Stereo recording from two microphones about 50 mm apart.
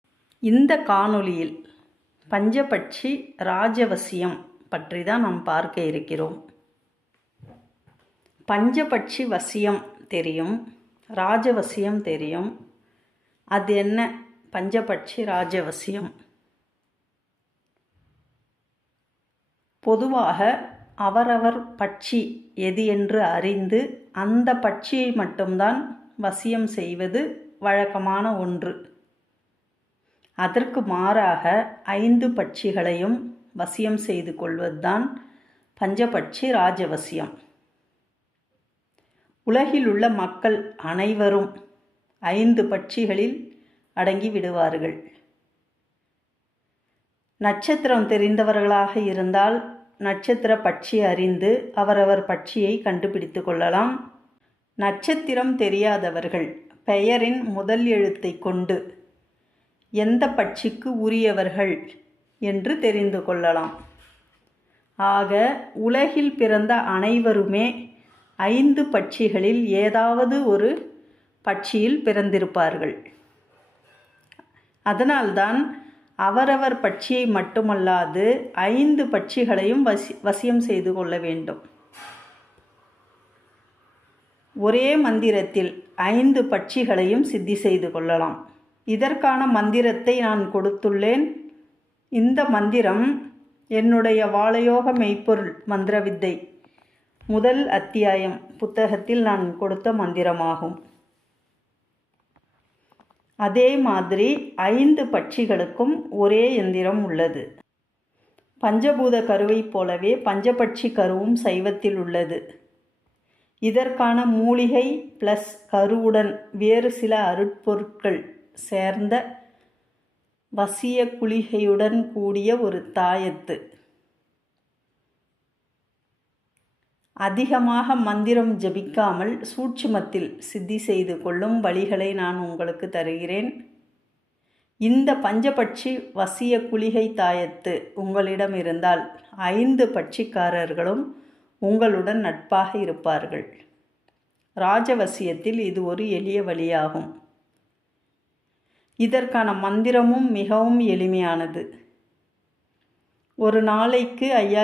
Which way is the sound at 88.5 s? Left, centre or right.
Centre.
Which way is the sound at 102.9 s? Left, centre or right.
Left.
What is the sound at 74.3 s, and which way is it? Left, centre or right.
A woman's voice, centre.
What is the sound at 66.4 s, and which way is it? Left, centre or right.
A woman's voice, left.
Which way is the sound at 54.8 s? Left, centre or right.
Centre.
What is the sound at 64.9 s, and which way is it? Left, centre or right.
Speech, left.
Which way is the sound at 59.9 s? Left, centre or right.
Centre.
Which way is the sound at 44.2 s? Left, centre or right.
Centre.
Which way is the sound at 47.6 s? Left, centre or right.
Centre.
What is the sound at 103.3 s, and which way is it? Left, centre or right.
A woman's voice, centre.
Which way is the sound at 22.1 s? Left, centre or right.
Centre.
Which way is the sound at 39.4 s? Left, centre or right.
Centre.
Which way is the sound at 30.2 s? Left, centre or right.
Centre.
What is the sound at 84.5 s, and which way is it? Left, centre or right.
A woman's voice, centre.